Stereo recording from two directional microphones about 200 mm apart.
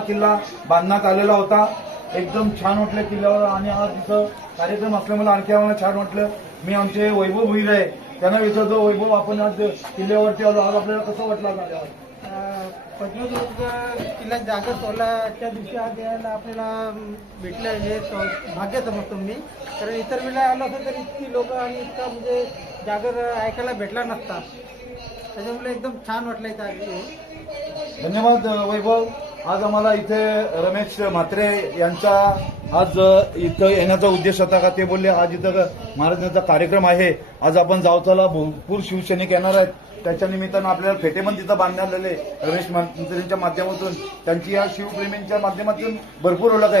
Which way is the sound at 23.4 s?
5° left (ahead or behind).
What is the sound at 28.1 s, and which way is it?
A man's voice, 20° left (ahead or behind).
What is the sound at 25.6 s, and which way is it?
A man's voice, 5° left (ahead or behind).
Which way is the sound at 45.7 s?
15° left (ahead or behind).